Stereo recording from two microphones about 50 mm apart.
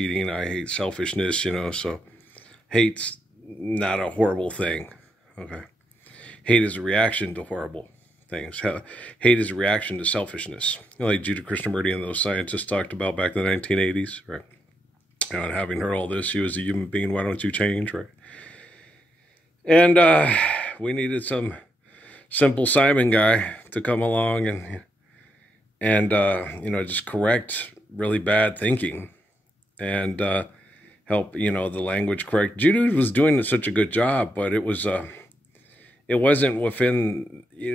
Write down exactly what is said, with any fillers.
eating. I hate selfishness, you know, so hate's not a horrible thing. Okay. Hate is a reaction to horrible things. Hate is a reaction to selfishness. You know, like Judith Krishnamurti and those scientists talked about back in the nineteen eighties, right? You know, and having heard all this, you as a human being, why don't you change, right? And uh, we needed some Simple Simon guy to come along and, and uh, you know, just correct really bad thinking and uh, help, you know, the language correct. Judith was doing such a good job, but it was, uh, it wasn't within, you know,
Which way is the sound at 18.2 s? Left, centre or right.
Left.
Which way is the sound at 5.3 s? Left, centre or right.
Left.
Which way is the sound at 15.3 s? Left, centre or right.
Left.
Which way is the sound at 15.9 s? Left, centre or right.
Left.